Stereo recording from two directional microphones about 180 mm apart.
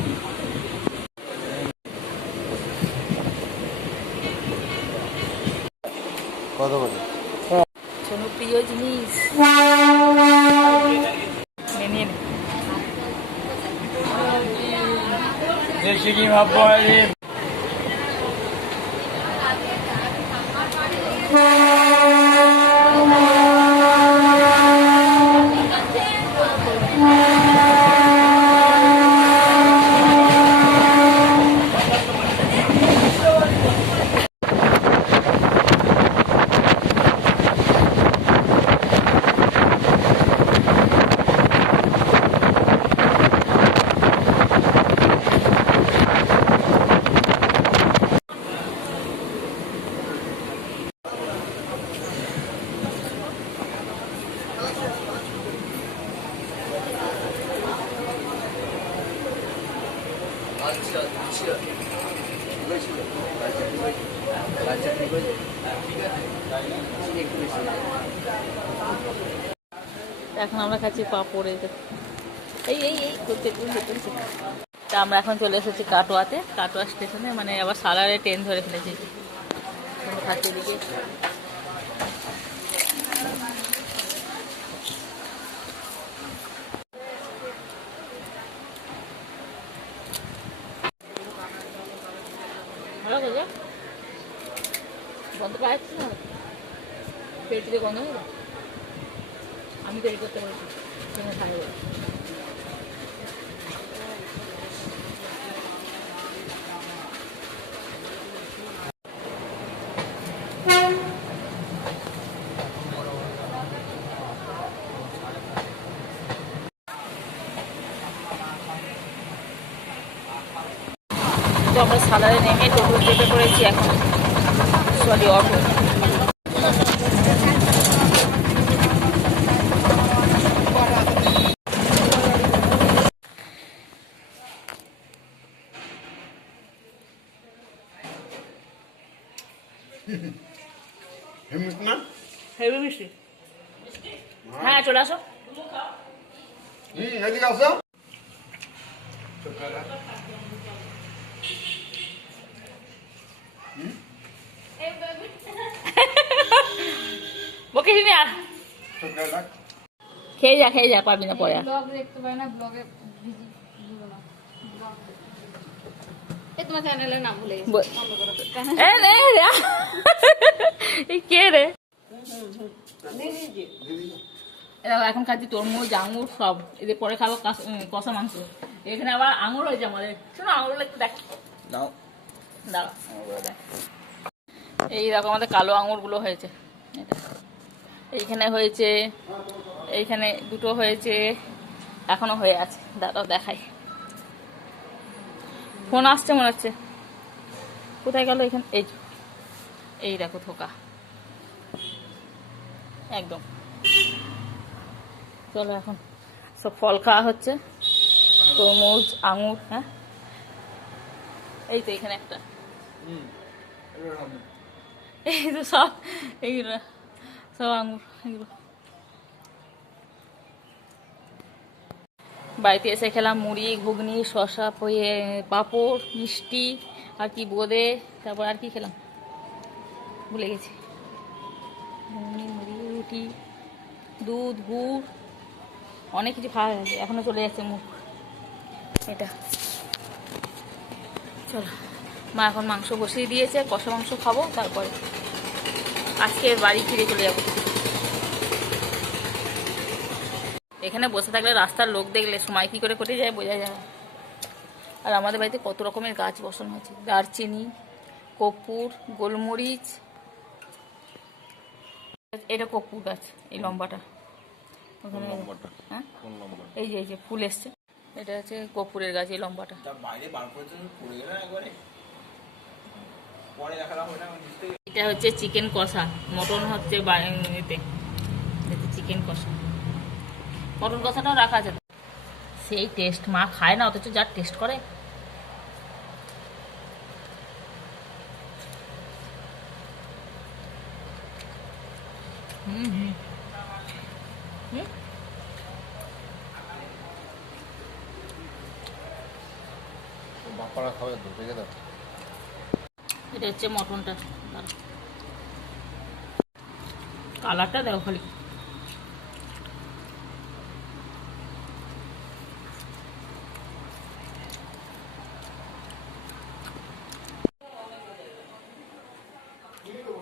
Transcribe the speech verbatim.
কত করে? শোনো প্রিয় জিনিস দেখছি কি ভাববো এখন আমরা খাচ্ছি পাঁপড়। এই এই এই করছে করছে তা আমরা এখন চলে এসেছি কাটোয়াতে, কাটোয়া স্টেশনে, মানে আবার সালারে ট্রেন ধরে ফেলেছি। খাচ্ছি দিকে ভালো করে গন্ধ পাচ্ছি না, পেট দিয়ে গন্ধ হয়ে যায়। আমি তৈরি করতে পারছি খাই বলে। তো আমরা সালারে নেমে টোটো চেপে পড়েছি এখন, সরি অটো। হেভি মিষ্টি। হ্যাঁ চলে আসো। হুম এদিকে আসো। বকে শুনি আর খেয়ে যা খেয়ে যা, পাবি না পরে। ব্লগ দেখতে পাই না, ব্লগে তোমার চ্যানেলের নাম ভুলে গেছি কে রে। এখন খাচ্ছি তরমুজ আঙুর সব, এদের পরে খাবো কষা মাংস। এখানে আবার আঙুর হয়েছে আমাদের, শোনো আঙুর একটু দেখ দাও দাও। এই দেখো আমাদের কালো আঙুর গুলো হয়েছে, এইখানে হয়েছে, এইখানে দুটো হয়েছে, এখনো হয়ে আছে। দাদাও দেখাই, ফোন আসছে মনে হচ্ছে, কোথায় গেল এখানে, এই এই দেখো থোকা একদম। চলো এখন সব ফল খাওয়া হচ্ছে, তরমুজ আঙুর। হ্যাঁ এই তো এখানে একটা, এই তো সব এইগুলো সব আঙুর। এগুলো বাড়িতে এসে খেলাম মুড়ি ঘুগনি শসা পয়ে পাঁপড় মিষ্টি আর কি বোঁদে, তারপর আর কি খেলাম ভুলে গেছি, ঘুগনি মুড়ি রুটি দুধ গুড় অনেক কিছু খাওয়া হয়েছে, এখনো চলে যাচ্ছে মুখ। এটা চলো মা এখন মাংস বসিয়ে দিয়েছে, কষা মাংস খাবো, তারপরে আজকে বাড়ি ফিরে চলে যাবো। এখানে বসে থাকলে রাস্তার লোক দেখলে সময় কি করে কেটে যায় বোঝা যায় না। আর আমাদের বাড়িতে কত রকমের গাছ বসানো আছে, দারচিনি কর্পূর গোলমরিচ, এটা কর্পূর গাছ এই লম্বাটা, হ্যাঁ এই যে এই যে ফুল এসছে, এটা হচ্ছে কর্পূরের গাছ এই লম্বাটা। এটা হচ্ছে চিকেন কষা, মটন হচ্ছে চিকেন কষা, মটন কষাটাও রাখা আছে, সেই টেস্ট। মা খায় না অথচ যার টেস্ট করে। হুম হুম হুম বাপারা খাবে তো দেখে দাও। এটা হচ্ছে মটনটা, কালারটা দেখো খালি।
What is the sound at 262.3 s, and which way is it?
Speech, 10° left (ahead or behind).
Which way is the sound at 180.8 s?
10° right (ahead or behind).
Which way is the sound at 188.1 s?
10° right (ahead or behind).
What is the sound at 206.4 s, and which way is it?
A woman's voice, 10° left (ahead or behind).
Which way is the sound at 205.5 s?
25° left (ahead or behind).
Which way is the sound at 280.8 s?
5° right (ahead or behind).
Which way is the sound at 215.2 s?
Centre (ahead or behind).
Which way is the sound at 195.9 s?
Centre (ahead or behind).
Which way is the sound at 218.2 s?
Centre (ahead or behind).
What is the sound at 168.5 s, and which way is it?
Speech, 10° left (ahead or behind).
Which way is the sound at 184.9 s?
5° right (ahead or behind).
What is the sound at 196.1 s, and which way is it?
A woman's voice, 10° left (ahead or behind).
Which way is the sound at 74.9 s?
10° right (ahead or behind).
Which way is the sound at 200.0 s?
Centre (ahead or behind).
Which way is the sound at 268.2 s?
Centre (ahead or behind).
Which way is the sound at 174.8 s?
Centre (ahead or behind).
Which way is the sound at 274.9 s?
5° right (ahead or behind).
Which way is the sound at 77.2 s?
10° left (ahead or behind).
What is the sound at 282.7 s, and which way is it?
A woman's voice, centre (ahead or behind).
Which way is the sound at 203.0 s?
Centre (ahead or behind).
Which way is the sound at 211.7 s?
15° left (ahead or behind).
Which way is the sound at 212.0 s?
Centre (ahead or behind).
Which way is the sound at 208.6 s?
20° left (ahead or behind).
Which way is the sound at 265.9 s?
15° left (ahead or behind).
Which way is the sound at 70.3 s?
25° left (ahead or behind).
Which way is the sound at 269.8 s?
25° right (ahead or behind).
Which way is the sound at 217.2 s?
Centre (ahead or behind).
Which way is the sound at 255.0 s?
15° right (ahead or behind).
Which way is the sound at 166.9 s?
45° right (ahead or behind).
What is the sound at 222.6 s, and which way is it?
Speech, 5° left (ahead or behind).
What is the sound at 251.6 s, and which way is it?
A woman's voice, 10° right (ahead or behind).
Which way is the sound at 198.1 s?
10° left (ahead or behind).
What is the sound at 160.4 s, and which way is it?
A woman's voice, 10° left (ahead or behind).